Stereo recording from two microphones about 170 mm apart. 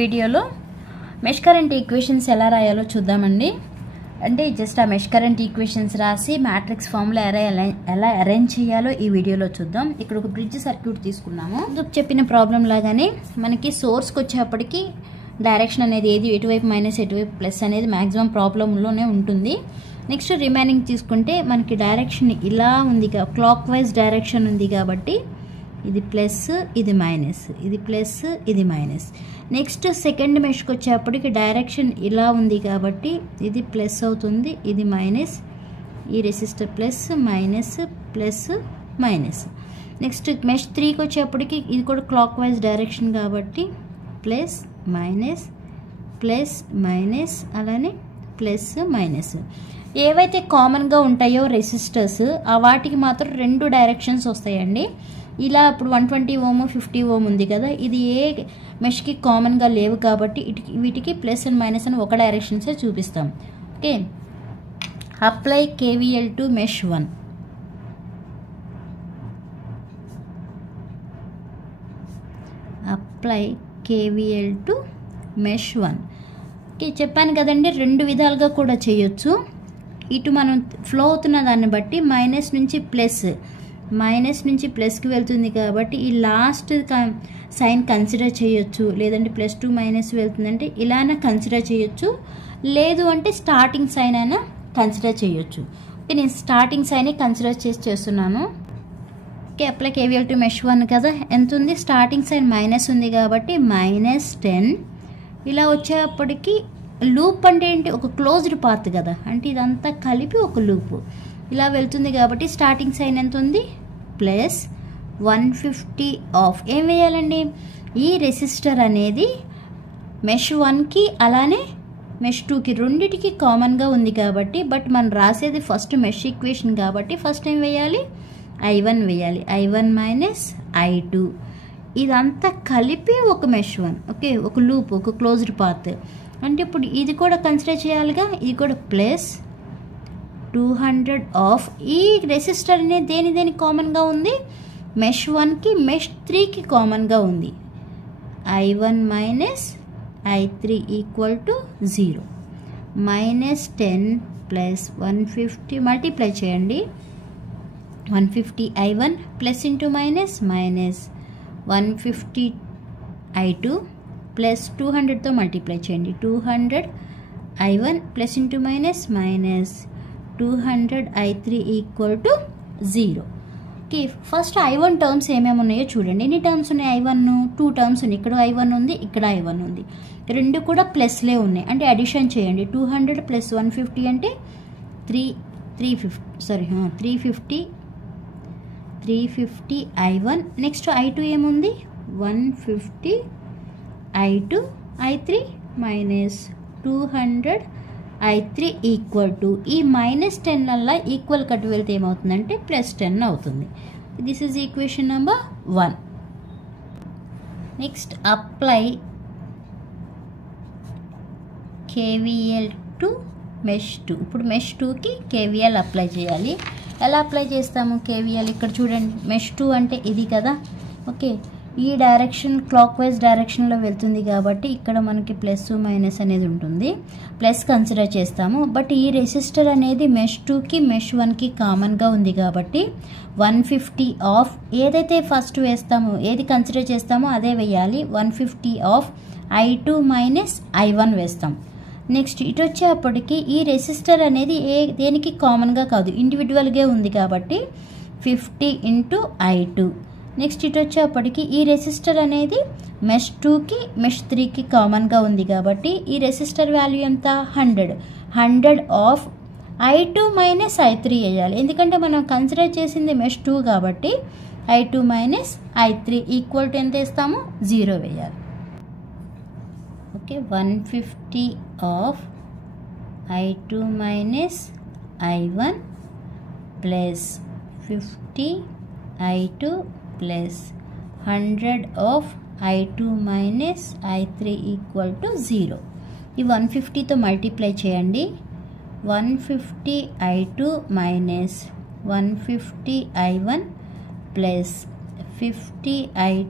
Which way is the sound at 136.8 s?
45° right (ahead or behind).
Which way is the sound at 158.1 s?
40° right (ahead or behind).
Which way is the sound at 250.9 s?
35° right (ahead or behind).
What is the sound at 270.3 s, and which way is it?
A woman's voice, 40° right (ahead or behind).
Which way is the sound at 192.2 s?
55° right (ahead or behind).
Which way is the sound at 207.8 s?
40° right (ahead or behind).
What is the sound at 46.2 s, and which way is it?
A woman's voice, 40° right (ahead or behind).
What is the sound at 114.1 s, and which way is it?
A woman's voice, 45° right (ahead or behind).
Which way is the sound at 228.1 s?
35° right (ahead or behind).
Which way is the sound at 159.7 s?
45° right (ahead or behind).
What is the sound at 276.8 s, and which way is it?
A woman's voice, 40° right (ahead or behind).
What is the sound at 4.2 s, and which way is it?
A woman's voice, 15° right (ahead or behind).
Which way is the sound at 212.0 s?
40° right (ahead or behind).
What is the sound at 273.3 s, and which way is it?
A woman's voice, 40° right (ahead or behind).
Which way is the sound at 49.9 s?
30° right (ahead or behind).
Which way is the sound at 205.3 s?
30° right (ahead or behind).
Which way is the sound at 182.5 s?
35° right (ahead or behind).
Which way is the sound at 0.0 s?
5° right (ahead or behind).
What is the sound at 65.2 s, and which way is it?
A woman's voice, 20° right (ahead or behind).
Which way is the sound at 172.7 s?
30° right (ahead or behind).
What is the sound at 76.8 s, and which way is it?
A woman's voice, 35° right (ahead or behind).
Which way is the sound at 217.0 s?
20° right (ahead or behind).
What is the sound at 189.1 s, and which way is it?
A woman's voice, 40° right (ahead or behind).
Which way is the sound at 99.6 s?
40° right (ahead or behind).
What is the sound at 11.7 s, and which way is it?
A woman's voice, 40° right (ahead or behind).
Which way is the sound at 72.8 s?
40° right (ahead or behind).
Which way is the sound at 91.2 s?
40° right (ahead or behind).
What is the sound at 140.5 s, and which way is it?
A woman's voice, 45° right (ahead or behind).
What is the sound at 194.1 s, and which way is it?
A woman's voice, 40° right (ahead or behind).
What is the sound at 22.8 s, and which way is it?
A woman's voice, 40° right (ahead or behind).